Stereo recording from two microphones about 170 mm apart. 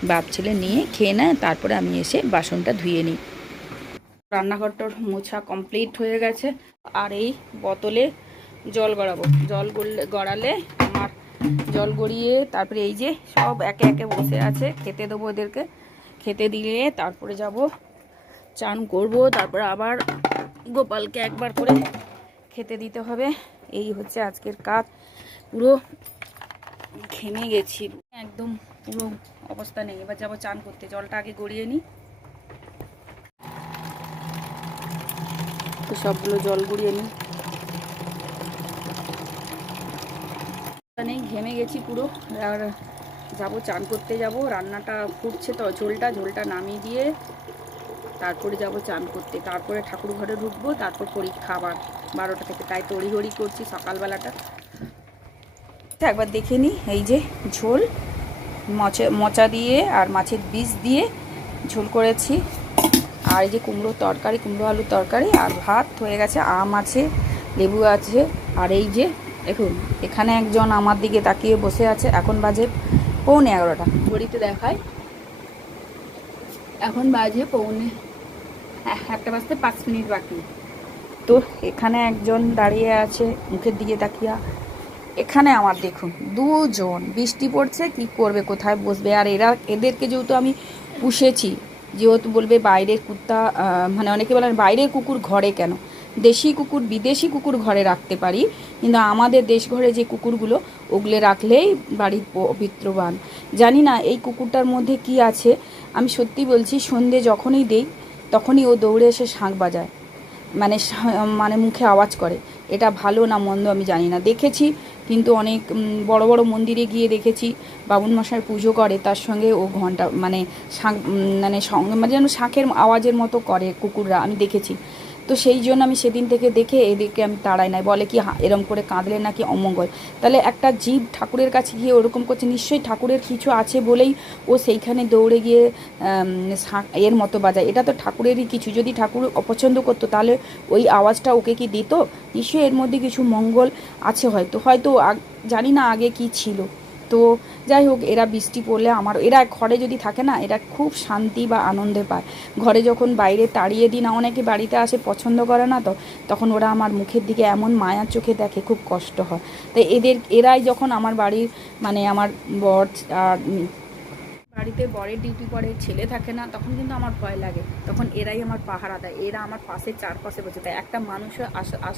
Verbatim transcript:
বাপ ছেলে নিয়ে খেয়ে নেয়, তারপরে আমি এসে বাসনটা ধুয়ে নিই। রান্নাঘরটার মোছা কমপ্লিট হয়ে গেছে। আর এই বোতলে জল গড়াবো, জল গড়লে গড়ালে আমার জল গড়িয়ে তারপরে এই যে সব একে একে বসে আছে, খেতে দেবো এদেরকে। খেতে দিলে তারপরে যাব চান করব, তারপরে আবার গোপালকে একবার করে খেতে দিতে হবে। এই হচ্ছে আজকের কাজ। পুরো ঘেমে গেছি, একদম পুরো অবস্থা নেই। এবার যাবো চান করতে, জলটা আগে গড়িয়ে নিই। তো সবগুলো জল গড়িয়ে নিই, নেই ঘেমে গেছি পুরো। আর যাবো চান করতে যাব। রান্নাটা ফুটছে তো, ঝোলটা ঝোলটা নামিয়ে দিয়ে তারপরে যাব চান করতে, তারপরে ঠাকুর ঘরে ঢুকবো, তারপর করি খাবার বারোটা থেকে। তাই তড়িঘড়ি করছি সকালবেলাটা। একবার দেখে নিই, এই যে ঝোল মচা মোচা দিয়ে আর মাছের বীজ দিয়ে ঝোল করেছি। আর এই যে কুমড়োর তরকারি, কুমড়ো আলুর তরকারি, আর ভাত হয়ে গেছে। আম আছে, লেবু আছে। আর এই যে দেখুন এখানে একজন আমার দিকে তাকিয়ে বসে আছে। এখন বাজে পৌনে এগারোটা, ঘড়িতে দেখায় এখন বাজে পৌনে একটা বাজতে পাঁচ মিনিট বাকি। তো এখানে একজন দাঁড়িয়ে আছে মুখের দিকে তাকিয়া। এখানে আমার দেখুন দুজন, বৃষ্টি পড়ছে কি করবে, কোথায় বসবে। আর এরা এদেরকে যেহেতু আমি পুষেছি, যেহেতু বলবে বাইরের কুত্তা, মানে অনেকে বলেন বাইরের কুকুর ঘরে কেন। দেশি কুকুর বিদেশি কুকুর ঘরে রাখতে পারি, কিন্তু আমাদের দেশ ঘরে যে কুকুরগুলো ওগুলো রাখলেই বাড়ির পবিত্রবান। জানি না এই কুকুরটার মধ্যে কি আছে, আমি সত্যি বলছি। সন্ধে যখনই দেই তখনই ও দৌড়ে এসে শাঁখ বাজায়, মানে মানে মুখে আওয়াজ করে। এটা ভালো না মন্দ আমি জানি না। দেখেছি কিন্তু অনেক বড় বড় মন্দিরে গিয়ে দেখেছি বামুন মশাই পুজো করে, তার সঙ্গে ও ঘন্টা মানে শাঁখ মানে সঙ্গে মানে যেন শাঁখের আওয়াজের মতো করে কুকুররা, আমি দেখেছি। তো সেই জন্য আমি সেদিন থেকে দেখে এদেরকে আমি তাড়াই নাই। বলে কি এরকম করে কাঁদলে নাকি অমঙ্গল। তাহলে একটা জীব ঠাকুরের কাছে গিয়ে ওরকম করছে, নিশ্চয়ই ঠাকুরের কিছু আছে বলেই ও সেইখানে দৌড়ে গিয়ে এর মতো বাজায়। এটা তো ঠাকুরেরই কিছু। যদি ঠাকুর অপছন্দ করতো তাহলে ওই আওয়াজটা ওকে কি দিত? নিশ্চয়ই এর মধ্যে কিছু মঙ্গল আছে, হয়তো হয়তো জানি না আগে কি ছিল। তো যাই হোক, এরা বৃষ্টি পড়লে আমার এরা ঘরে যদি থাকে না, এরা খুব শান্তি বা আনন্দে পায়। ঘরে যখন বাইরে তাড়িয়ে দিই না, অনেকে বাড়িতে আসে পছন্দ করে না, তো তখন ওরা আমার মুখের দিকে এমন মায়ার চোখে দেখে, খুব কষ্ট হয়। তাই এদের এরাই যখন আমার বাড়ির মানে আমার বর আর বাড়িতে বরের ডিউটি পড়ে, ছেলে থাকে না, তখন কিন্তু আমার ভয় লাগে। তখন এরাই আমার পাহারা দেয়, এরা আমার পাশে চারপাশে বসে। তাই একটা মানুষের আস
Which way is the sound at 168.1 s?
10° left (ahead or behind).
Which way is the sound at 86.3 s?
Centre (ahead or behind).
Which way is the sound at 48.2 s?
5° left (ahead or behind).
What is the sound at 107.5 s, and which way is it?
Speech, centre (ahead or behind).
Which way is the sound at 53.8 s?
Centre (ahead or behind).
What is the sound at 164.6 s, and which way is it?
A woman's voice, 5° left (ahead or behind).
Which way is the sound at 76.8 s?
5° left (ahead or behind).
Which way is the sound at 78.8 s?
5° left (ahead or behind).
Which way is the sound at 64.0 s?
Centre (ahead or behind).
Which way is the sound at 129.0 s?
Centre (ahead or behind).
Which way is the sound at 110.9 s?
Centre (ahead or behind).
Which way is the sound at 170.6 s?
10° left (ahead or behind).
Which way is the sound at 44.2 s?
Centre (ahead or behind).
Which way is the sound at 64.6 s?
Centre (ahead or behind).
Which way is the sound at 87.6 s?
10° right (ahead or behind).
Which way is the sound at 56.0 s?
Centre (ahead or behind).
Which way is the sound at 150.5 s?
Centre (ahead or behind).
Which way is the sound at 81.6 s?
5° left (ahead or behind).